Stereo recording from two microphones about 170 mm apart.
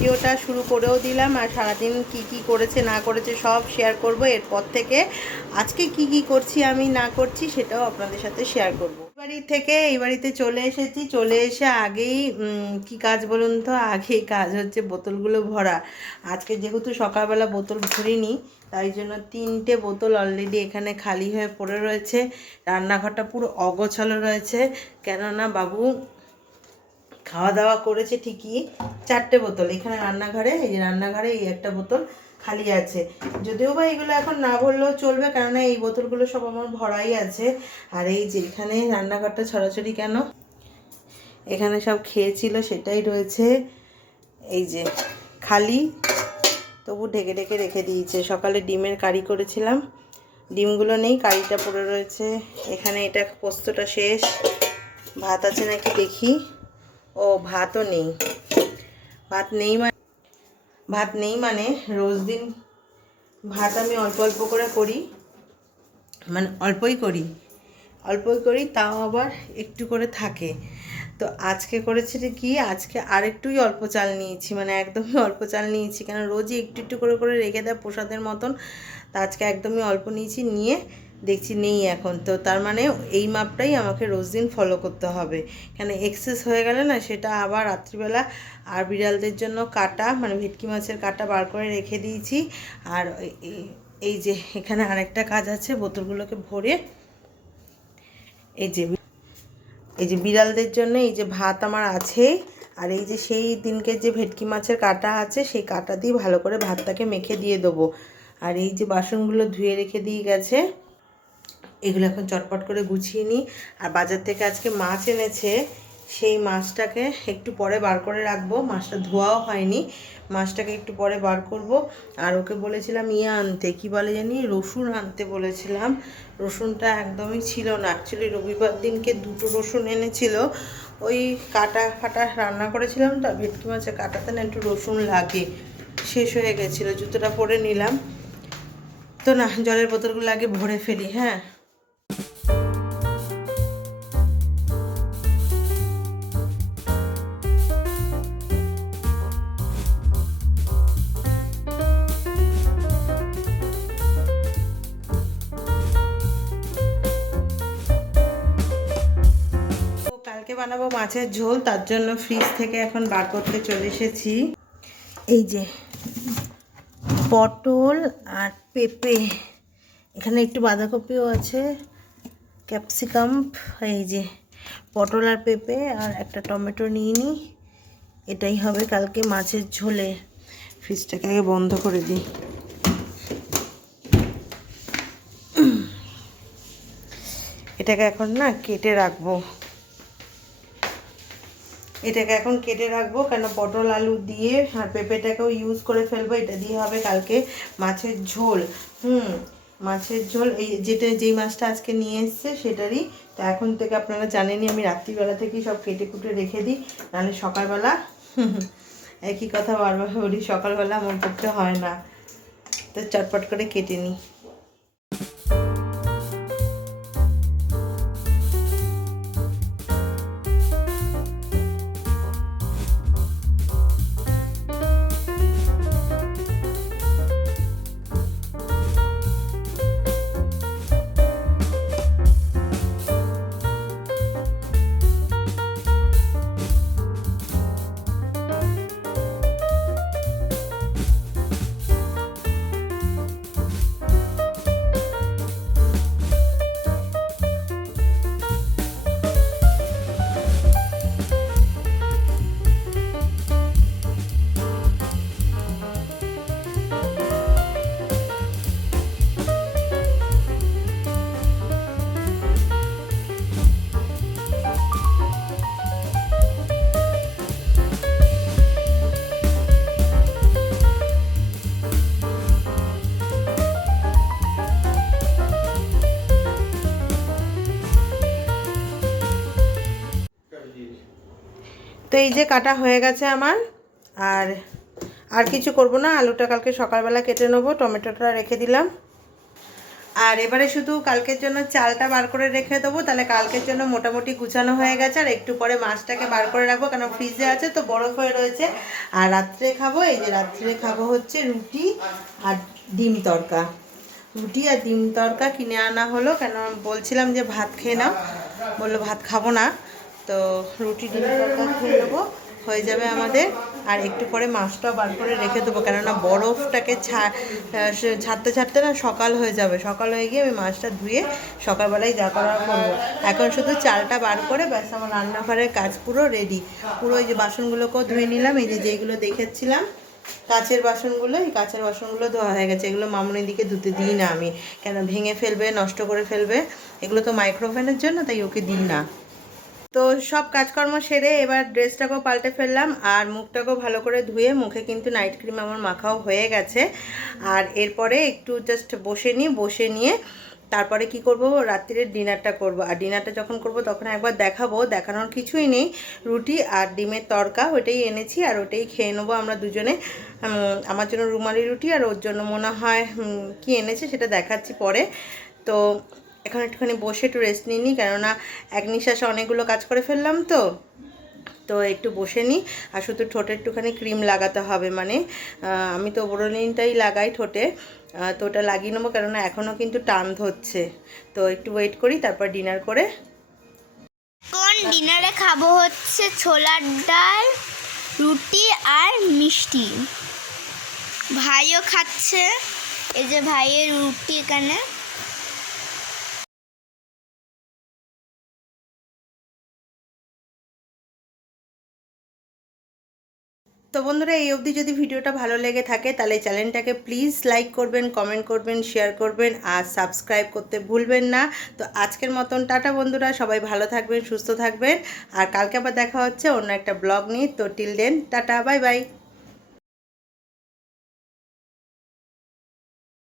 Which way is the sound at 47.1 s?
15° left (ahead or behind).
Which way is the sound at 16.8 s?
Centre (ahead or behind).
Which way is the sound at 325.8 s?
15° right (ahead or behind).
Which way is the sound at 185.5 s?
10° left (ahead or behind).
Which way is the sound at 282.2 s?
10° left (ahead or behind).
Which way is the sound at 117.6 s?
Centre (ahead or behind).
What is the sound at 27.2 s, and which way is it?
Speech, 5° left (ahead or behind).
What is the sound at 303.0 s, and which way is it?
A woman's voice, 20° right (ahead or behind).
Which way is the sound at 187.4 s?
10° left (ahead or behind).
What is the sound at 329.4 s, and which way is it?
Speech, 50° right (ahead or behind).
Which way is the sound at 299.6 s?
25° right (ahead or behind).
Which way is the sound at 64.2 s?
5° right (ahead or behind).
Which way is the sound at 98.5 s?
10° left (ahead or behind).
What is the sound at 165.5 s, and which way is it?
Speech, 10° left (ahead or behind).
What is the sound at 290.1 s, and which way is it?
Speech, 5° left (ahead or behind).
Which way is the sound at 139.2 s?
Centre (ahead or behind).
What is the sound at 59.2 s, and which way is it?
A woman's voice, 15° left (ahead or behind).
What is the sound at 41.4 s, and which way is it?
Speech, 10° left (ahead or behind).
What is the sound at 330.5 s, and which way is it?
A woman's voice, 20° right (ahead or behind).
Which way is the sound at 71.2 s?
Centre (ahead or behind).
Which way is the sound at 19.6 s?
5° right (ahead or behind).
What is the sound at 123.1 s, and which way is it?
Speech, 25° left (ahead or behind).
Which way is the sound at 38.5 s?
20° right (ahead or behind).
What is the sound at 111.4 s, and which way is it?
Speech, 5° right (ahead or behind).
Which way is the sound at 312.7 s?
5° left (ahead or behind).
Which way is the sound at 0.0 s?
5° left (ahead or behind).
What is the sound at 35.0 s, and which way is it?
Speech, 15° right (ahead or behind).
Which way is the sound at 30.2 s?
20° right (ahead or behind).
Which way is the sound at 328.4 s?
10° left (ahead or behind).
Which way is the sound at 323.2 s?
5° left (ahead or behind).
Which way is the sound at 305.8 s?
Centre (ahead or behind).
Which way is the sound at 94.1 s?
Centre (ahead or behind).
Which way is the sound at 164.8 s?
15° left (ahead or behind).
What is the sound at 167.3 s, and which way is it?
Speech, 15° left (ahead or behind).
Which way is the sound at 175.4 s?
15° left (ahead or behind).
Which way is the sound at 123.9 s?
Centre (ahead or behind).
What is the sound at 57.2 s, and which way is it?
A woman's voice, 10° left (ahead or behind).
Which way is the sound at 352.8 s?
10° left (ahead or behind).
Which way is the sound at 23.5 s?
5° right (ahead or behind).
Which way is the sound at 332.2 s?
Centre (ahead or behind).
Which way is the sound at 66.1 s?
5° right (ahead or behind).